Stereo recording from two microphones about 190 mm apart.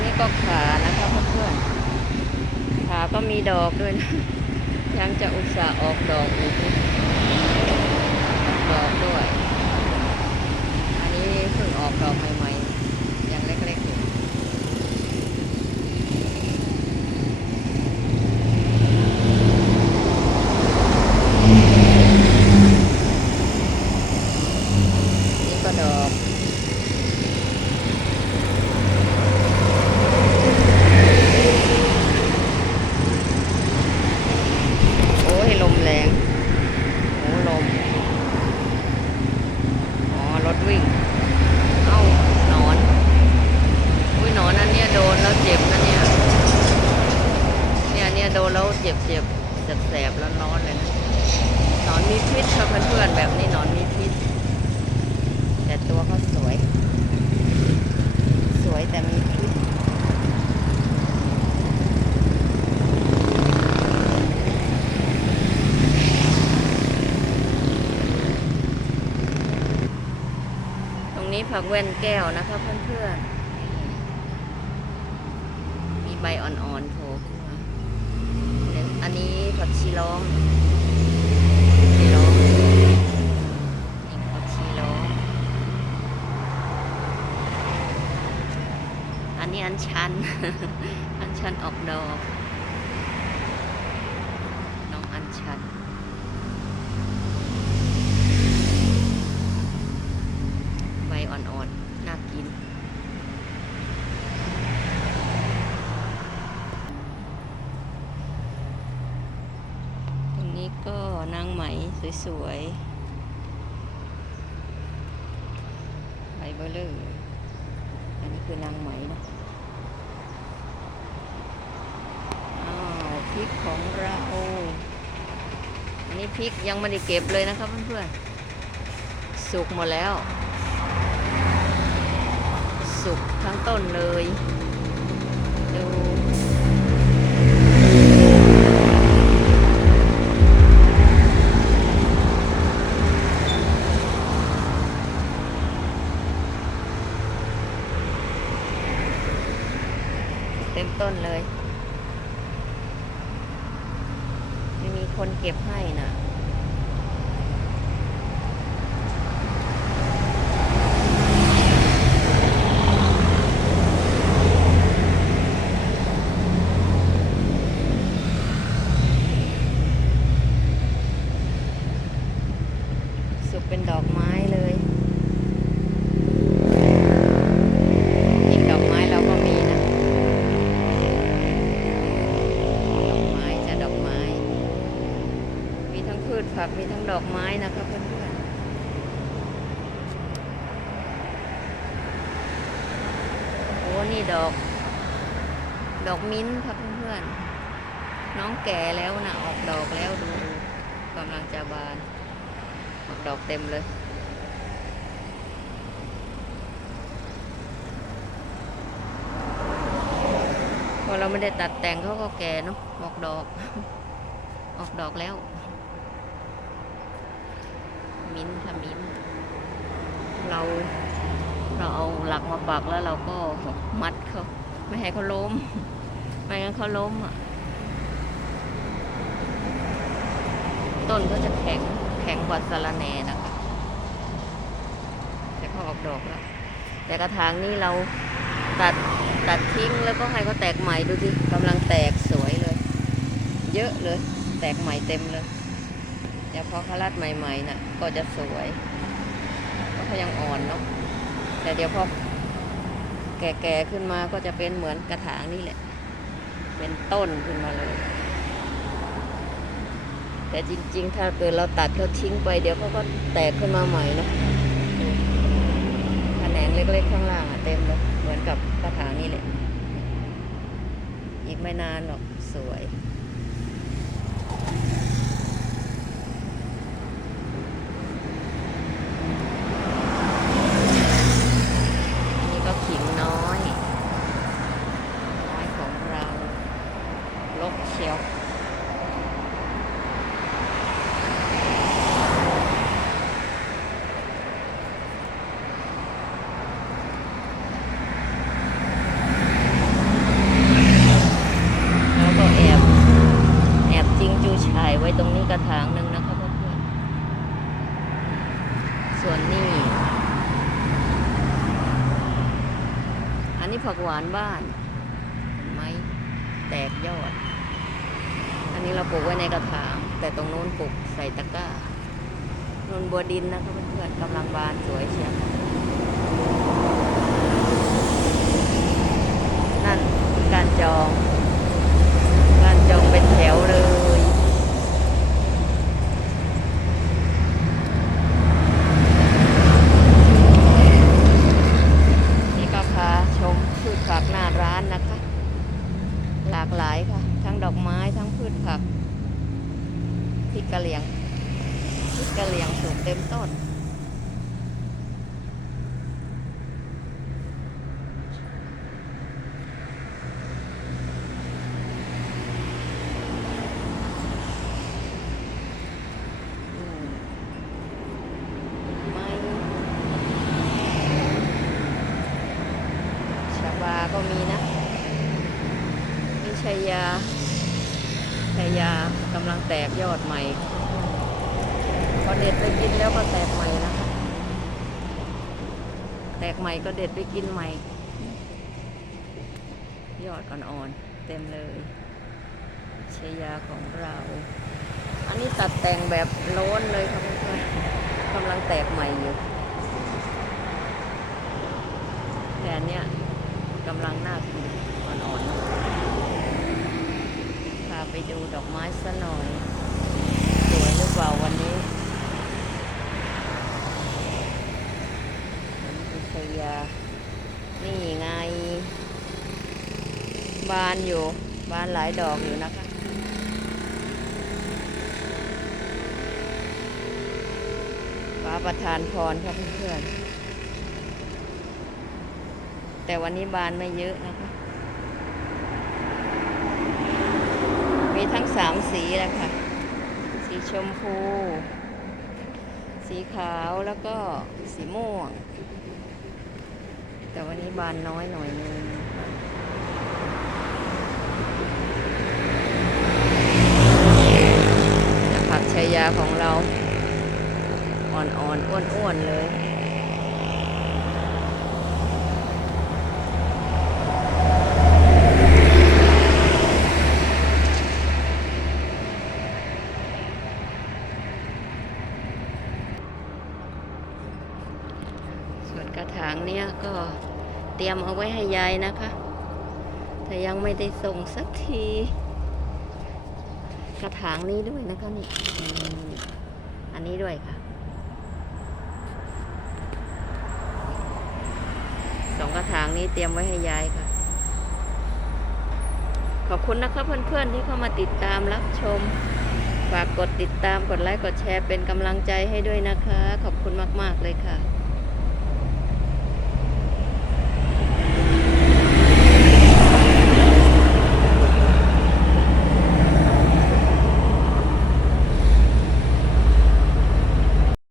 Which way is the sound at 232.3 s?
Centre (ahead or behind).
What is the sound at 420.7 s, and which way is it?
Speech, 5° right (ahead or behind).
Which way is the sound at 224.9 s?
Centre (ahead or behind).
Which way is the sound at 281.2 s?
55° right (ahead or behind).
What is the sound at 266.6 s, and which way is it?
Speech, 15° right (ahead or behind).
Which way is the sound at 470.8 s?
55° left (ahead or behind).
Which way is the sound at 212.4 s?
Centre (ahead or behind).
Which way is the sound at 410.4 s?
45° left (ahead or behind).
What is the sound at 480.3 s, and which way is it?
Speech, 5° right (ahead or behind).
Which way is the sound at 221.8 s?
5° right (ahead or behind).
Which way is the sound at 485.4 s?
30° right (ahead or behind).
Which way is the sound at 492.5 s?
Centre (ahead or behind).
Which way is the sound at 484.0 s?
10° right (ahead or behind).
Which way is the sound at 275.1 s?
70° right (ahead or behind).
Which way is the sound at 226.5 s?
5° right (ahead or behind).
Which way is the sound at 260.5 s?
5° right (ahead or behind).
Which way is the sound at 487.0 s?
Centre (ahead or behind).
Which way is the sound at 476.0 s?
Centre (ahead or behind).